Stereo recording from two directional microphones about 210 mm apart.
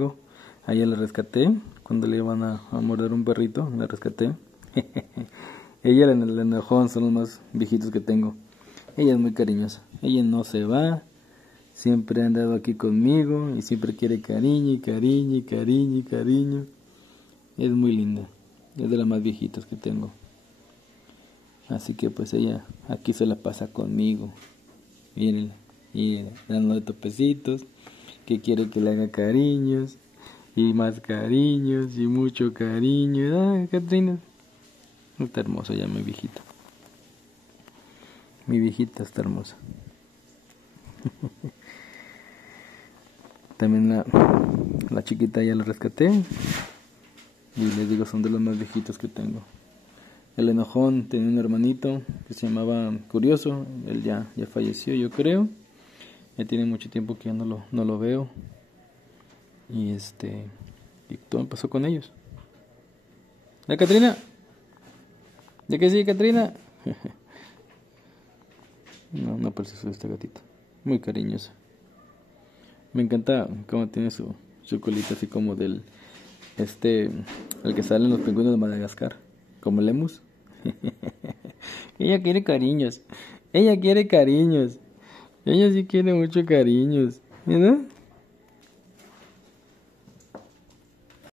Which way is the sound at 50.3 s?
15° left (ahead or behind).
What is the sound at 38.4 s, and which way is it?
Speech, 20° left (ahead or behind).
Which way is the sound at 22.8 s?
20° left (ahead or behind).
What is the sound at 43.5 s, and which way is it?
Speech, 20° left (ahead or behind).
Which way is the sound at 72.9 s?
10° left (ahead or behind).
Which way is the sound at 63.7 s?
Centre (ahead or behind).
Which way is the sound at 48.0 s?
15° left (ahead or behind).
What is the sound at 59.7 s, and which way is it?
Speech, 5° left (ahead or behind).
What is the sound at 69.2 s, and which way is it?
Speech, 10° right (ahead or behind).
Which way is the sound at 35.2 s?
5° left (ahead or behind).